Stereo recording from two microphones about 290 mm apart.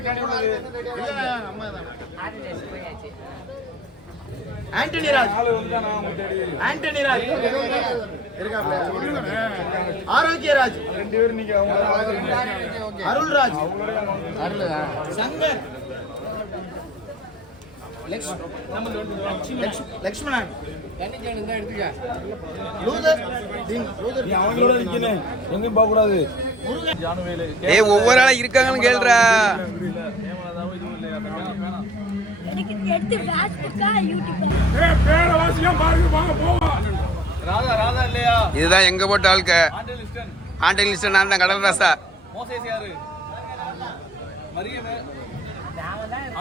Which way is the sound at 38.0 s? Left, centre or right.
Centre.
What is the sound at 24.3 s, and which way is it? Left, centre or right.
Speech, left.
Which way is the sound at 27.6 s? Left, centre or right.
Centre.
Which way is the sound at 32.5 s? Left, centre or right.
Centre.